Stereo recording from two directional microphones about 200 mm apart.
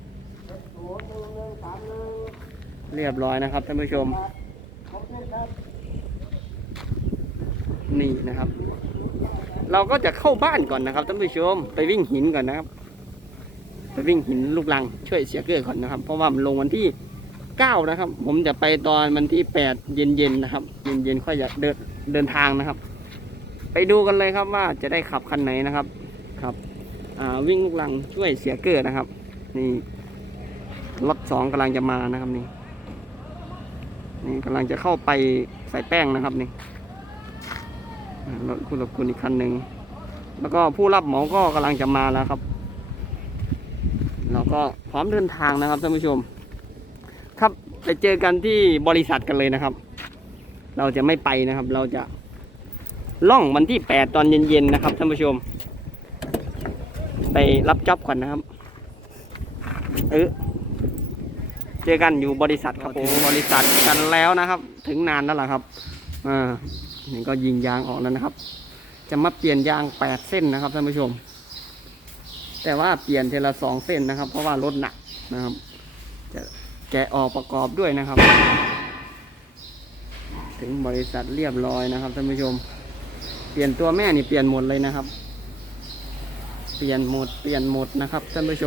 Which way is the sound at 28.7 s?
10° right (ahead or behind).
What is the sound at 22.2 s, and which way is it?
Speech, 15° right (ahead or behind).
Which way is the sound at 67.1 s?
15° right (ahead or behind).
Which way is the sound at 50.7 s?
10° right (ahead or behind).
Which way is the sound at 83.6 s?
15° right (ahead or behind).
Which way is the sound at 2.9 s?
15° right (ahead or behind).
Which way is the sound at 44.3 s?
5° right (ahead or behind).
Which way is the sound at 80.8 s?
10° right (ahead or behind).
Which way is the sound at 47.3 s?
10° left (ahead or behind).